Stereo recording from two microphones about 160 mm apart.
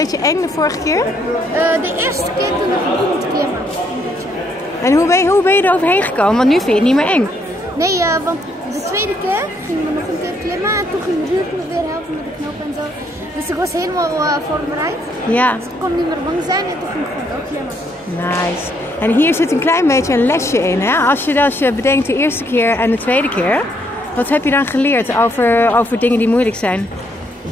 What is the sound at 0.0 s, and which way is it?
Speech, 20° left (ahead or behind).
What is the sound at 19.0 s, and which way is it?
A woman's voice, 10° left (ahead or behind).